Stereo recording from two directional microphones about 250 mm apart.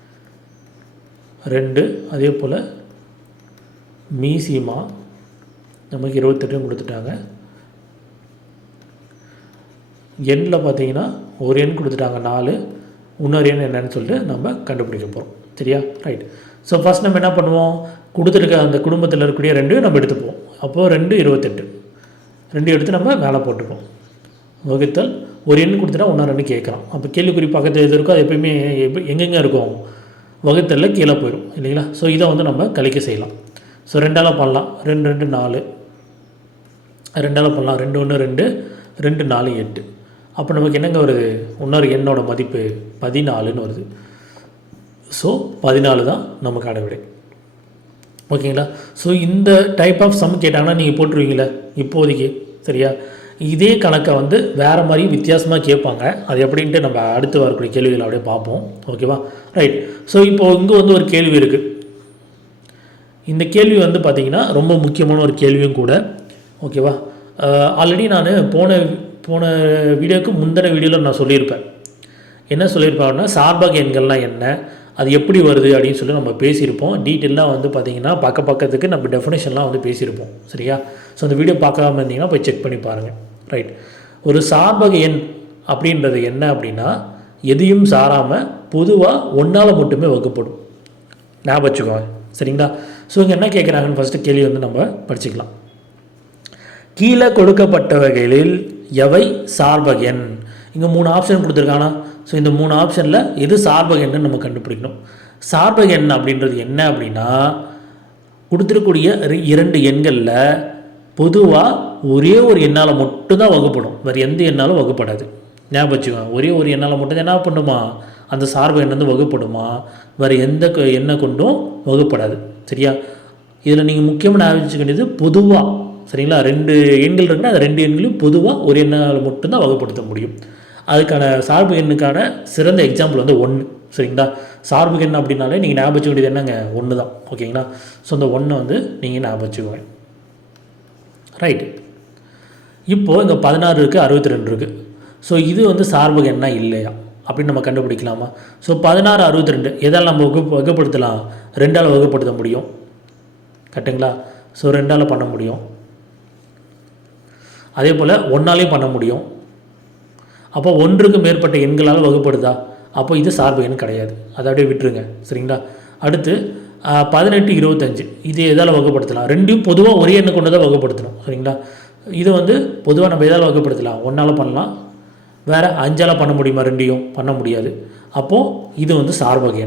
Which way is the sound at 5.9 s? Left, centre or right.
Right.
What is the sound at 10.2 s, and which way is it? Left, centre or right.
A man's voice, right.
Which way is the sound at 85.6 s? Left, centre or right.
Right.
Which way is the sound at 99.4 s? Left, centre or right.
Right.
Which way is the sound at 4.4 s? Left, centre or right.
Right.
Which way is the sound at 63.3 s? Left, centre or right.
Right.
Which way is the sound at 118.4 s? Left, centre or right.
Right.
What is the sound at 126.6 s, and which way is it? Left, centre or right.
A man's voice, right.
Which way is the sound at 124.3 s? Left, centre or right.
Right.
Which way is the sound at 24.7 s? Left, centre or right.
Right.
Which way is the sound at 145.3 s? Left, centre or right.
Right.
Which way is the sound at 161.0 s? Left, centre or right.
Right.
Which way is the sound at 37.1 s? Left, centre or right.
Right.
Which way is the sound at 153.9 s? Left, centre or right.
Right.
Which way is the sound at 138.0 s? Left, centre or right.
Right.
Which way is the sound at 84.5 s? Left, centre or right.
Right.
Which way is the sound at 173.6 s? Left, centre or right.
Right.